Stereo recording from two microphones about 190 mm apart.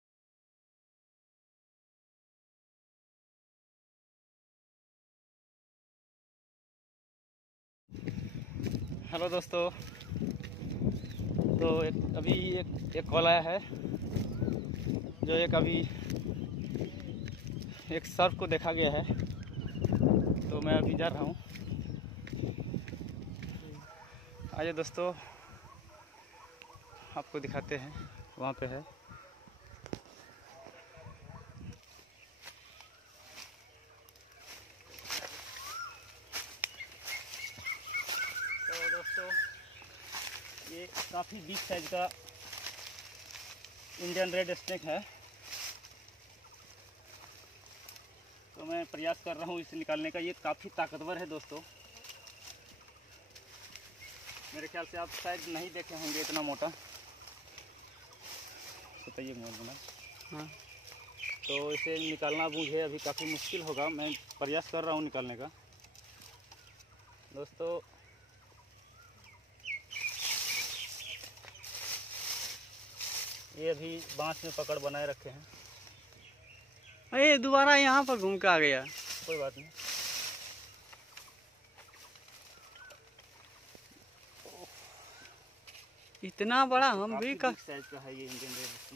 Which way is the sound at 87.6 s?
15° right (ahead or behind).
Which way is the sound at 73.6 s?
15° right (ahead or behind).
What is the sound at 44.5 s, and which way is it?
Speech, 10° left (ahead or behind).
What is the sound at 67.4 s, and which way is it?
Speech, 20° right (ahead or behind).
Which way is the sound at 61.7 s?
35° right (ahead or behind).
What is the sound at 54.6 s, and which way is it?
Speech, 10° right (ahead or behind).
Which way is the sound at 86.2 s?
5° left (ahead or behind).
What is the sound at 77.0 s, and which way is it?
Speech, 10° left (ahead or behind).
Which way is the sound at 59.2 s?
40° right (ahead or behind).